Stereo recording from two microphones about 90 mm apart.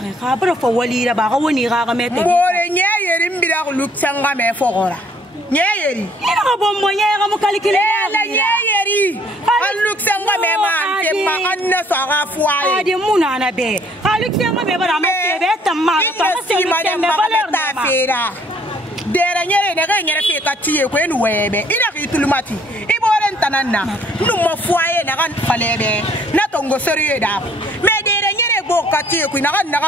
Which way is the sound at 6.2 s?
5° right (ahead or behind).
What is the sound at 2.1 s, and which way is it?
A woman's voice, 20° left (ahead or behind).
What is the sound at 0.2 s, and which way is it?
Speech, centre (ahead or behind).